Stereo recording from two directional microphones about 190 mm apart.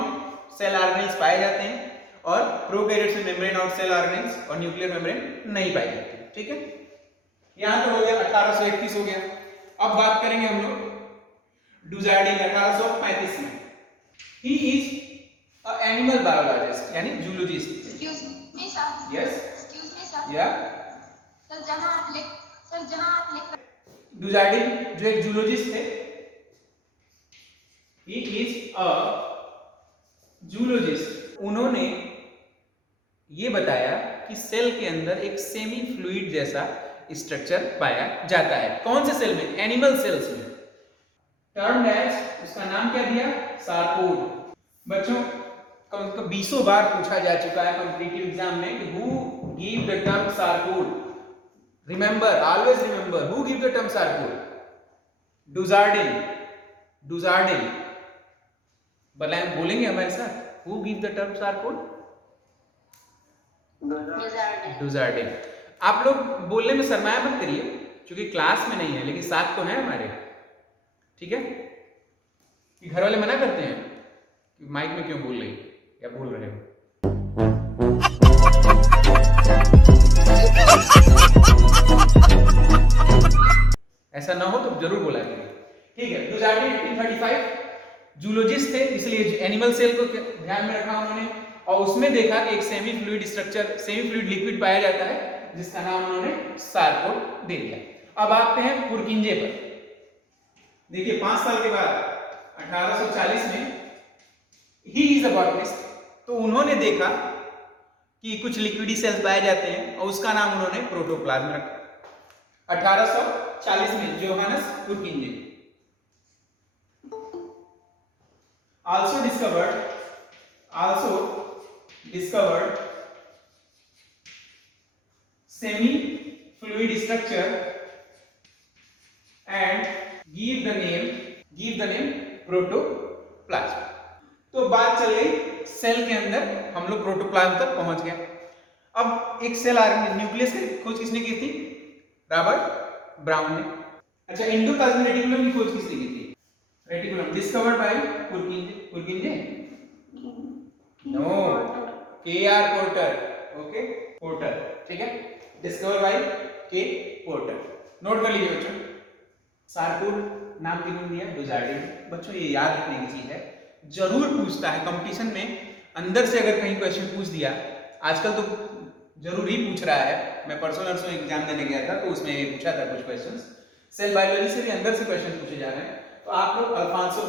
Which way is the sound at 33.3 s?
15° left (ahead or behind).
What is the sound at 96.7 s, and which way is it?
A man's voice, 5° right (ahead or behind).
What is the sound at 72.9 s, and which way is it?
A man's voice, 5° right (ahead or behind).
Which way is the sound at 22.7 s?
55° left (ahead or behind).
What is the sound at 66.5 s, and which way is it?
A man's voice, 5° left (ahead or behind).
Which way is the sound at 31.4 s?
15° left (ahead or behind).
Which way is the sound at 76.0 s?
5° left (ahead or behind).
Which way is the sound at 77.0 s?
Centre (ahead or behind).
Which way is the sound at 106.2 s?
5° right (ahead or behind).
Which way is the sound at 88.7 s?
5° right (ahead or behind).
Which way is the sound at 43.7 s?
5° right (ahead or behind).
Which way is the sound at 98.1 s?
10° right (ahead or behind).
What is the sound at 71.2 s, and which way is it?
Speech, 5° left (ahead or behind).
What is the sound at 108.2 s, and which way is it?
A man's voice, centre (ahead or behind).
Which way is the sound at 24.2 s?
15° right (ahead or behind).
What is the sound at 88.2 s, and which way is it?
A man's voice, 5° right (ahead or behind).